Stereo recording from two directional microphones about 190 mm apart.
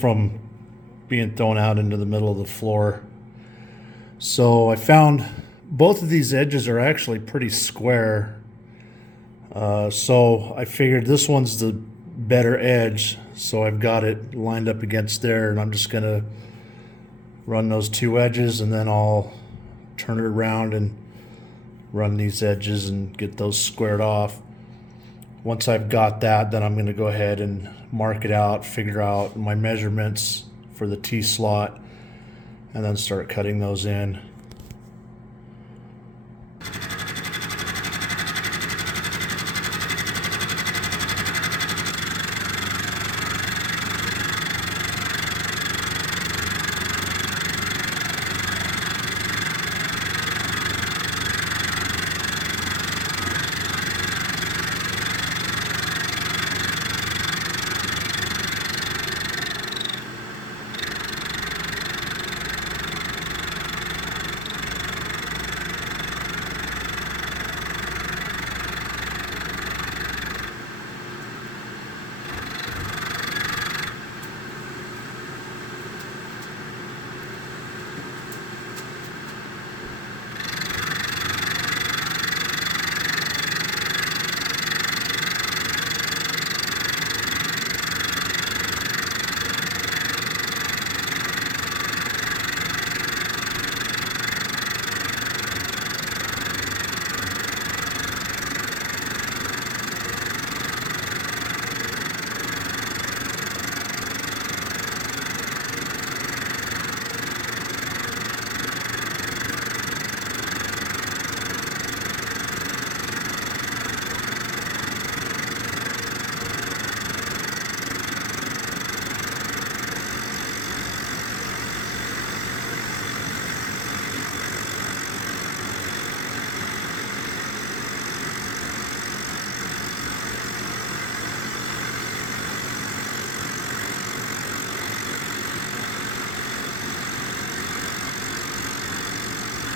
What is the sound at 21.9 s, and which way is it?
Speech, 15° left (ahead or behind).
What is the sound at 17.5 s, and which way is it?
Speech, 20° left (ahead or behind).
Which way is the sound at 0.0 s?
10° left (ahead or behind).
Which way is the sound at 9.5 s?
15° left (ahead or behind).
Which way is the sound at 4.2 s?
20° left (ahead or behind).